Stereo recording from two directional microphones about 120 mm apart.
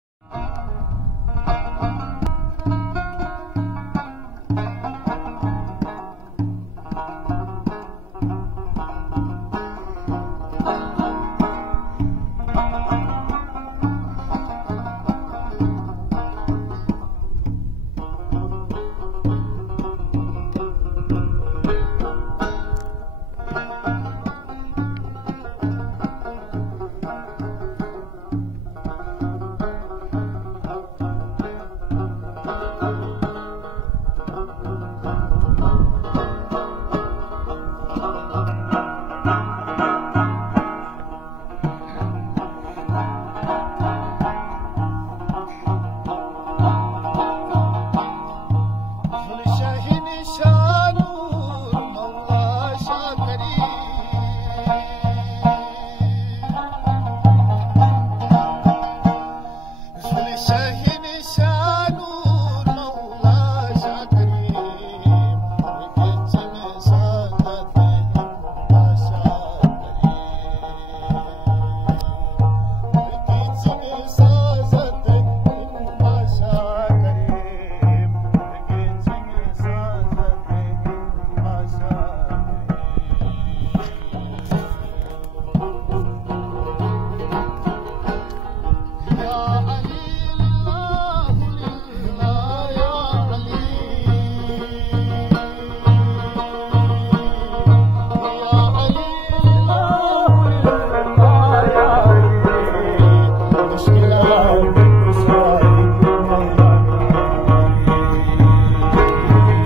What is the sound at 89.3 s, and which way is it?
Music, 40° right (ahead or behind).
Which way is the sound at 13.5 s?
30° right (ahead or behind).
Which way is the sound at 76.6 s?
Centre (ahead or behind).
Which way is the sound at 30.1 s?
50° right (ahead or behind).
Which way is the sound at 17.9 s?
55° right (ahead or behind).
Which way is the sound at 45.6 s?
45° right (ahead or behind).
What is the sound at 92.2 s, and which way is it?
Music, 30° right (ahead or behind).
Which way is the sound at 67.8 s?
55° right (ahead or behind).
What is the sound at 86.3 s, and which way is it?
Music, 50° right (ahead or behind).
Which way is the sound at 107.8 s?
15° right (ahead or behind).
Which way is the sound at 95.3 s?
40° right (ahead or behind).